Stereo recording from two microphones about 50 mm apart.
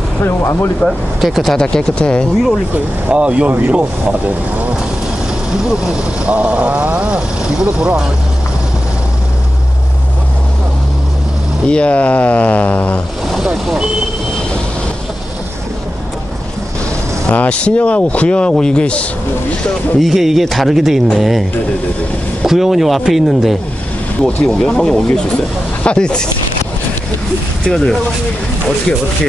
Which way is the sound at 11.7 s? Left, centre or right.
Left.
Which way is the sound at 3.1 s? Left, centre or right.
Right.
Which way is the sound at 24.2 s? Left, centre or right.
Centre.